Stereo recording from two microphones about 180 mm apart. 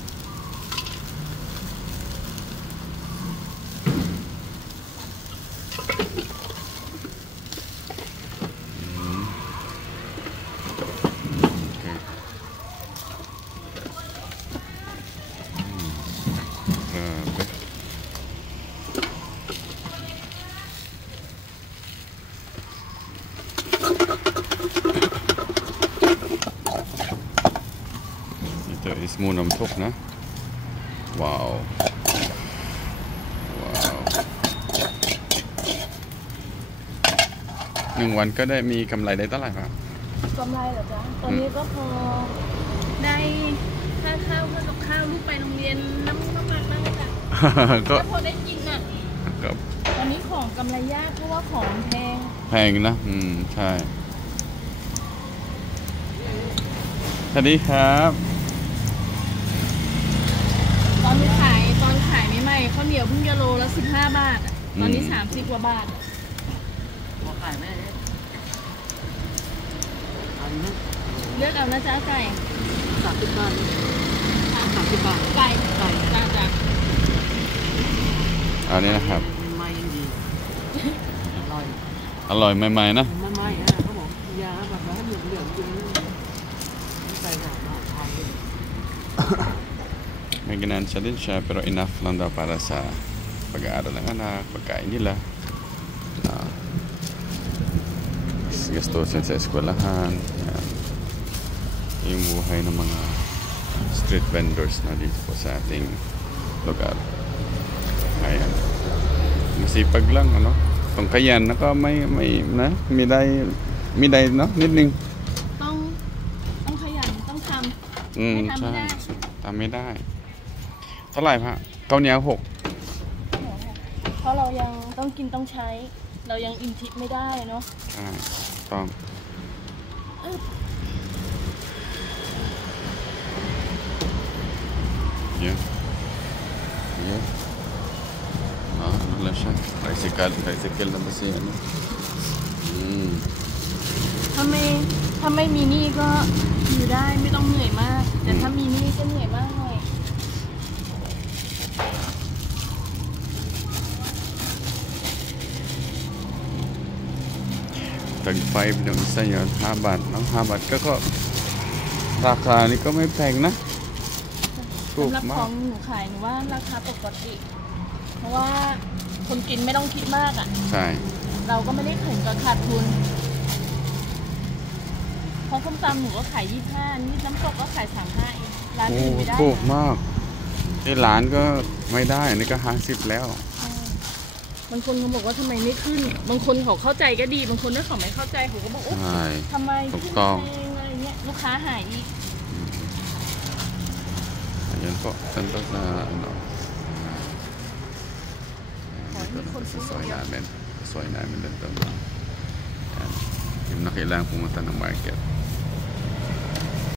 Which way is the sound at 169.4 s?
30° right (ahead or behind).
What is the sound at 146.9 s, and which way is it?
Speech, 10° right (ahead or behind).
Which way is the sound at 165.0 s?
20° right (ahead or behind).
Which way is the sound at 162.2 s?
20° right (ahead or behind).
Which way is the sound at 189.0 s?
20° right (ahead or behind).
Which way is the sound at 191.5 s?
40° right (ahead or behind).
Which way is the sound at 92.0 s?
Centre (ahead or behind).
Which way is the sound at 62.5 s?
45° left (ahead or behind).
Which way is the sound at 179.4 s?
10° right (ahead or behind).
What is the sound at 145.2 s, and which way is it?
Speech, 10° right (ahead or behind).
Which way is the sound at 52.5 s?
5° right (ahead or behind).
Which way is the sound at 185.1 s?
60° right (ahead or behind).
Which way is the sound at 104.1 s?
10° right (ahead or behind).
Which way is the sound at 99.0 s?
10° right (ahead or behind).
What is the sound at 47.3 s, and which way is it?
Speech, 15° right (ahead or behind).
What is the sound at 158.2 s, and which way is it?
Speech, 5° right (ahead or behind).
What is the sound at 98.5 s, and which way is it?
Music, 30° right (ahead or behind).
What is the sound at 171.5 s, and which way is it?
Speech, 20° right (ahead or behind).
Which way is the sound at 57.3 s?
5° right (ahead or behind).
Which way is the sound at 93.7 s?
5° right (ahead or behind).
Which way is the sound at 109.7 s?
5° right (ahead or behind).